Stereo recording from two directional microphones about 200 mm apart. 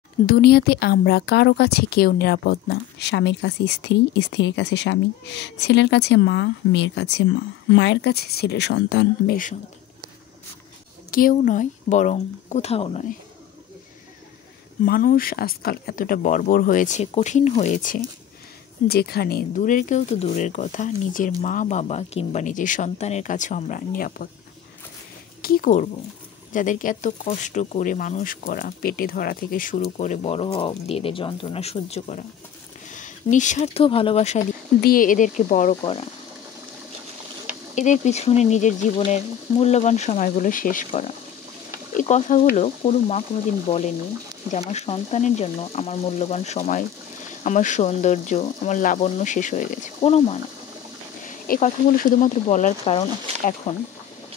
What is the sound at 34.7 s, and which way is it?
Speech, 45° left (ahead or behind).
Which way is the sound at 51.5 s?
40° left (ahead or behind).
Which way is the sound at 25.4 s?
45° left (ahead or behind).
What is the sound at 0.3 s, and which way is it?
Speech, 50° left (ahead or behind).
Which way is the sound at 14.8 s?
45° left (ahead or behind).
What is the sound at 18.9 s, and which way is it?
Speech, 50° left (ahead or behind).